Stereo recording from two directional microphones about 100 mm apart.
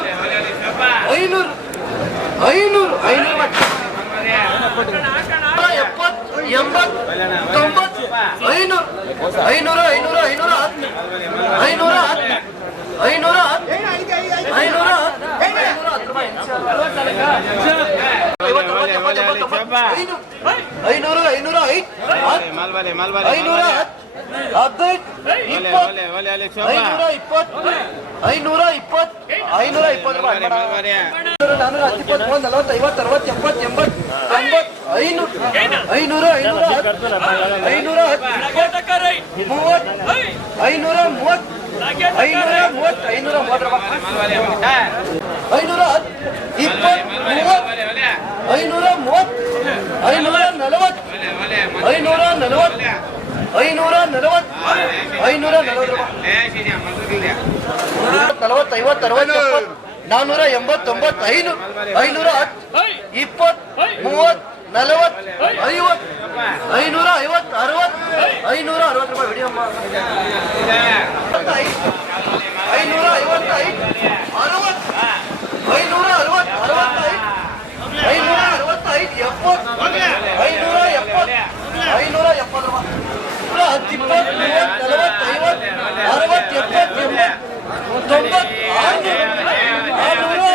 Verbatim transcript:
ಐನೂರು ಐನೂರು ಐನೂರು ಎಪ್ಪತ್ತು ಎಂಬತ್ತು ತೊಂಬತ್ತು ಐನೂರು ಐನೂರು ಐನೂರು ಐನೂರ ಹತ್ತು ಐನೂರ ಹತ್ತು ಐನೂರ ಹತ್ತು ಐನೂರ ಹತ್ತು ಐನೂರು ಐನೂರ ಐದು ಐನೂರ ಹತ್ತು ಹದಿನೈದು ಐನೂರ ಇಪ್ಪತ್ತು ಐನೂರ ಇಪ್ಪತ್ತು ಐನೂರ ಇಪ್ಪತ್ತು ನಾನೂರ ಹತ್ತಿಪ್ಪತ್ತು ಒಂದು ನಲವತ್ತು ಐವತ್ತು ಅರವತ್ತು ಎಪ್ಪತ್ತು ಎಂಬತ್ತು ತೊಂಬತ್ತು ಐನೂರು ಐನೂರು ಐನೂರ ಐನೂರ ಮೂವತ್ತು ಐನೂರ ಮೂವತ್ತು ಐನೂರ ಮೂವತ್ತು ಐನೂರ ಮೂವತ್ತು ಐನೂರ ಹತ್ತು ಇಪ್ಪತ್ತು ಮೂವತ್ತು ಐನೂರ ಮೂವತ್ತು ಐನೂರ ನಲವತ್ತು ಐನೂರ ನಲವತ್ತು ಐನೂರ ನಲವತ್ತು ಐನೂರ ನಲವತ್ತು ನಲವತ್ತು ಐವತ್ತು ಅರವತ್ತು ಎಪ್ಪತ್ತು ನಾನೂರ ಎಂಬತ್ತೊಂಬತ್ತು ಐನೂರು ಐನೂರ ಹತ್ತು ಇಪ್ಪತ್ತು ಮೂವತ್ತು ನಲವತ್ತು ಐವತ್ತು ಐನೂರ ಐವತ್ತು ಅರವತ್ತು ಐನೂರ ಅರವತ್ತು ರೂಪಾಯಿ ವಿಡಿಯೋ ಐನೂರ ಐವತ್ತೈದು ಅರವತ್ತು ಐನೂರ ಅರವತ್ತು ಅರವತ್ತೈದು ಐನೂರ ಅರವತ್ತೈದು ಎಪ್ಪತ್ತು ಐನೂರ ಎಪ್ಪತ್ತು ಐನೂರ ಎಪ್ಪತ್ತು ರೂಪಾಯಿ ಹತ್ತು ಇಪ್ಪತ್ತು ಮೂವತ್ತು ನಲವತ್ತು ಐವತ್ತು ಅರವತ್ತು ಎಪ್ಪತ್ತು ಎಂಬತ್ತು ತೊಂಬತ್ತು ಆರುನೂರು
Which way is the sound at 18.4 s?
25° right (ahead or behind).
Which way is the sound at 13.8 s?
30° right (ahead or behind).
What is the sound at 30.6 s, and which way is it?
A man's voice, 90° right.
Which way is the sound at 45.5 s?
5° right (ahead or behind).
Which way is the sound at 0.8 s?
15° right (ahead or behind).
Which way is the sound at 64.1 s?
10° left (ahead or behind).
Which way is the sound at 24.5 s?
20° right (ahead or behind).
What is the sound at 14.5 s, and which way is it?
Chatter, 15° left (ahead or behind).